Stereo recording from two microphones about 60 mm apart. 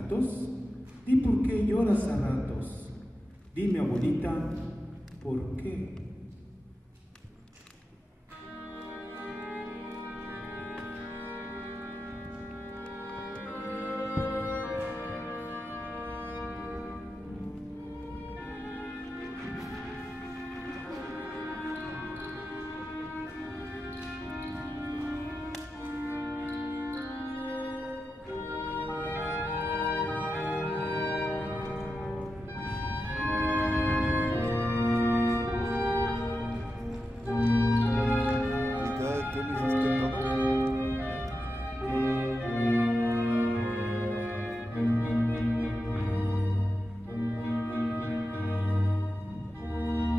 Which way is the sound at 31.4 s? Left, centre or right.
Right.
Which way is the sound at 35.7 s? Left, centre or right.
Right.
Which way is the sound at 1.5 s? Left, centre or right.
Left.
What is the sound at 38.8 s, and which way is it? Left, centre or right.
Music, right.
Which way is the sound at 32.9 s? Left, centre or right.
Left.